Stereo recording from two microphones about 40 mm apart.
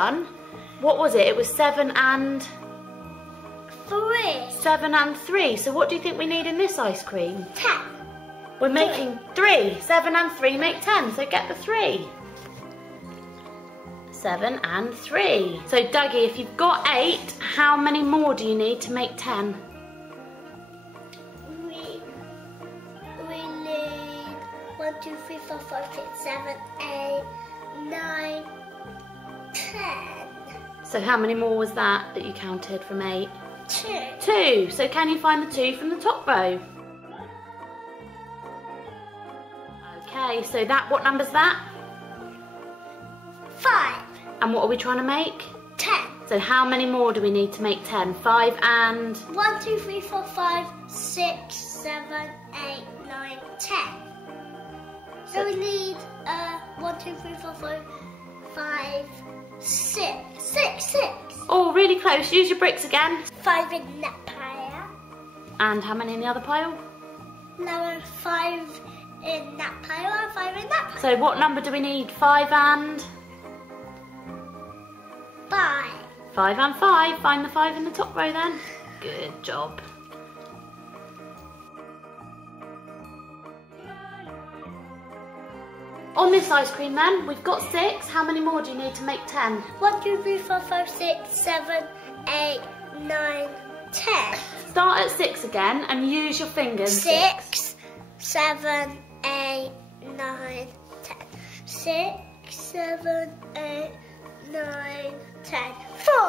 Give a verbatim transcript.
What was it? It was seven and... Three. Seven and three. So what do you think we need in this ice cream? Ten. We're three. making three. Seven and three make ten. So get the three. Seven and three. So Dougie, if you've got eight, how many more do you need to make ten? We, we need one, two, three, four, five, six, seven, eight, nine, ten. So how many more was that that you counted from eight? Two. Two. So can you find the two from the top row? Okay, so that, what number's that? Five. And what are we trying to make? Ten. So how many more do we need to make ten? Five and? One, two, three, four, five, six, seven, eight, nine, ten. So, so we need uh, one, two, three, four, five, five, six. Six, six. Oh, really close. Use your bricks again. Five in that pile. And how many in the other pile? No, five in that pile and five in that pile. So what number do we need? Five and? Five. Five and five. Find the five in the top row then. Good job. On this ice cream then, we've got six. How many more do you need to make ten? One, two, three, four, five, six, seven, eight, nine, ten. Start at six again and use your fingers. Six, six. seven, eight, nine, ten. Six, seven, eight, nine, ten. Four.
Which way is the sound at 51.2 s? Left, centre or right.
Right.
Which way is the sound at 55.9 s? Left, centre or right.
Centre.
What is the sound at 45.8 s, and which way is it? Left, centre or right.
Music, centre.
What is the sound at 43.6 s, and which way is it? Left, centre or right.
Music, centre.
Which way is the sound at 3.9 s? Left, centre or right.
Right.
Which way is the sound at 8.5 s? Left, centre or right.
Centre.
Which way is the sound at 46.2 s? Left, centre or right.
Right.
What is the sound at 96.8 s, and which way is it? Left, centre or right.
A woman's voice, centre.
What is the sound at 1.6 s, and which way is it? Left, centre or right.
A woman's voice, centre.